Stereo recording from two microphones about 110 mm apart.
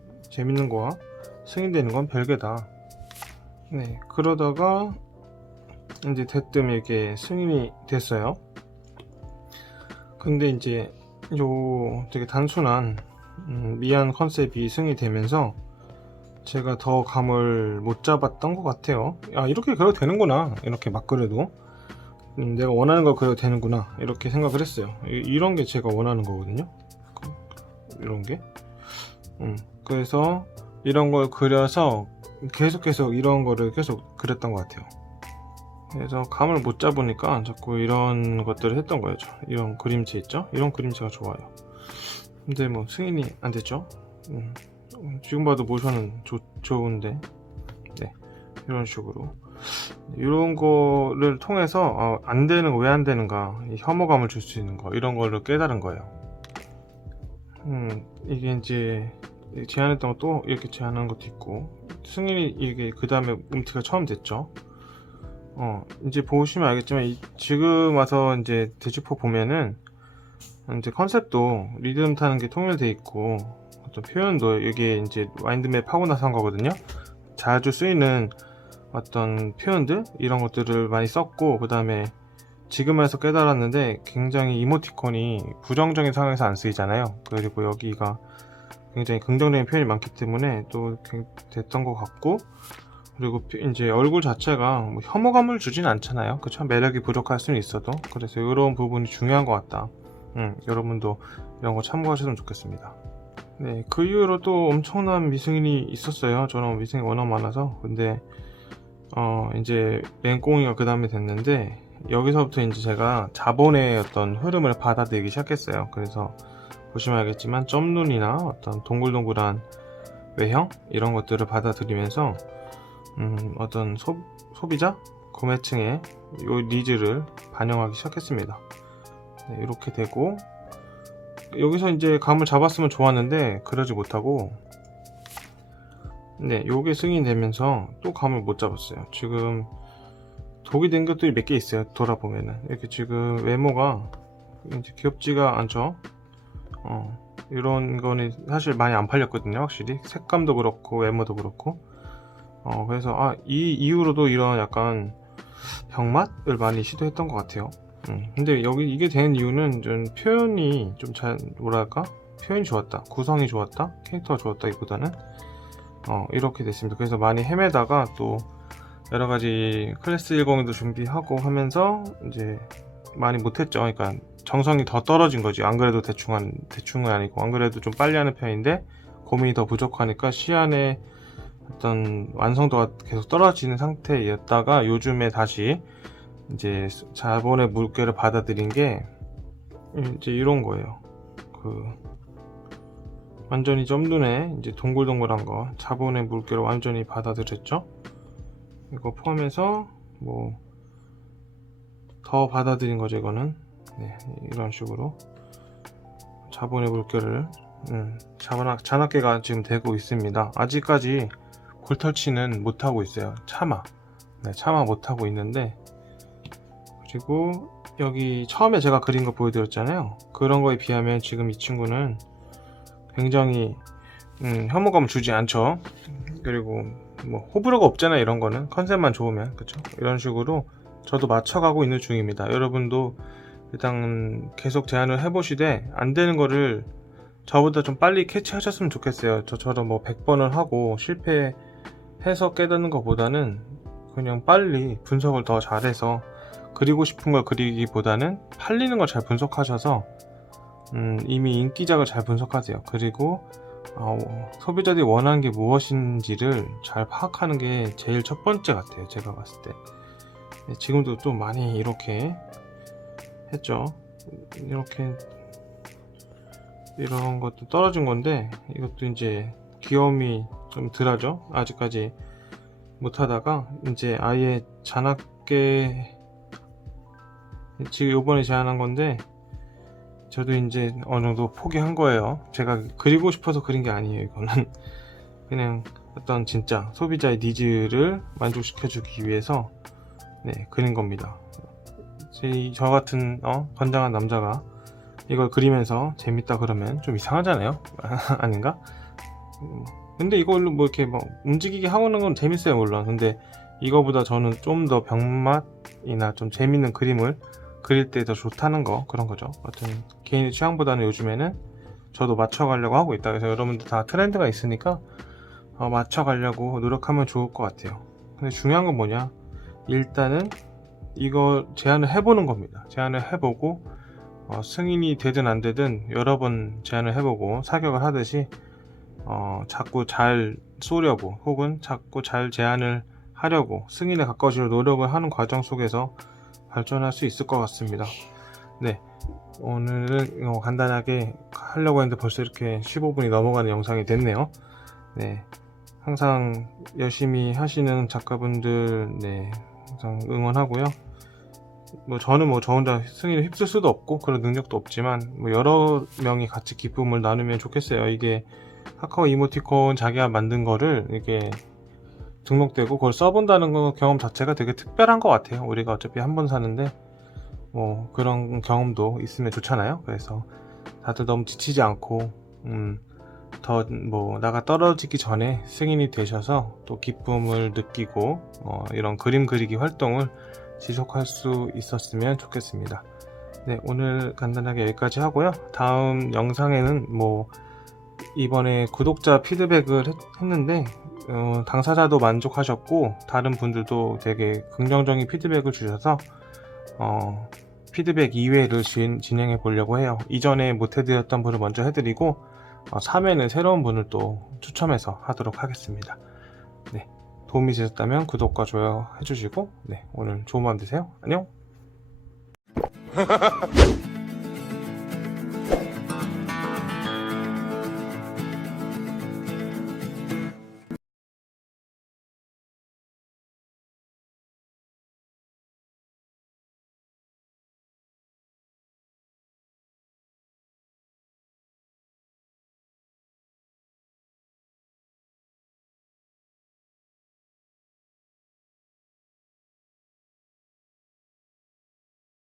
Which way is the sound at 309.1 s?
45° right (ahead or behind).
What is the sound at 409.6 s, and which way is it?
Speech, 45° right (ahead or behind).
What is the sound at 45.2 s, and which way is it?
Speech, 50° right (ahead or behind).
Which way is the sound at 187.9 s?
30° right (ahead or behind).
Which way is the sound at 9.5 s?
45° right (ahead or behind).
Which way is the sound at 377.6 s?
45° right (ahead or behind).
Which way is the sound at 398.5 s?
35° right (ahead or behind).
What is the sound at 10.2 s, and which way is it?
Speech, 45° right (ahead or behind).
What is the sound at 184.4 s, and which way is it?
Speech, 50° right (ahead or behind).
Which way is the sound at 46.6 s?
50° right (ahead or behind).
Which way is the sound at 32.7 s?
55° right (ahead or behind).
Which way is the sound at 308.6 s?
30° right (ahead or behind).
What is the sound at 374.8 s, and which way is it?
Speech, 35° right (ahead or behind).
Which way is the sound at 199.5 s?
90° right.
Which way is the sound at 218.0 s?
50° right (ahead or behind).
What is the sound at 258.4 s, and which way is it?
Speech, 70° right (ahead or behind).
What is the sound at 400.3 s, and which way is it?
Speech, 15° right (ahead or behind).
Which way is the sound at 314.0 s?
25° right (ahead or behind).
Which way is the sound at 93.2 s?
40° right (ahead or behind).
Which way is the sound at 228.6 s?
25° right (ahead or behind).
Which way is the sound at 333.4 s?
25° right (ahead or behind).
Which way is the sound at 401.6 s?
40° right (ahead or behind).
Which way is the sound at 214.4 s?
35° right (ahead or behind).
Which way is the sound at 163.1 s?
40° right (ahead or behind).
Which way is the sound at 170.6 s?
25° right (ahead or behind).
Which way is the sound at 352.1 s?
40° right (ahead or behind).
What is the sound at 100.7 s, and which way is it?
Speech, 30° right (ahead or behind).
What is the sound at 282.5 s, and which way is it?
Speech, 25° right (ahead or behind).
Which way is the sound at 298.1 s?
30° right (ahead or behind).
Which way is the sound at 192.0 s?
Centre (ahead or behind).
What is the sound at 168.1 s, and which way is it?
Speech, centre (ahead or behind).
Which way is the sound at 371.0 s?
45° right (ahead or behind).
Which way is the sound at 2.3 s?
20° right (ahead or behind).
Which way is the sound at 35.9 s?
35° right (ahead or behind).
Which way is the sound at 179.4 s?
40° right (ahead or behind).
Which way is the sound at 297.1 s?
20° right (ahead or behind).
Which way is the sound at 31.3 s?
10° left (ahead or behind).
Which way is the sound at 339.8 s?
Centre (ahead or behind).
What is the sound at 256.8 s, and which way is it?
Speech, 50° right (ahead or behind).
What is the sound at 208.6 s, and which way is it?
Speech, 30° right (ahead or behind).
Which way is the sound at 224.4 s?
5° right (ahead or behind).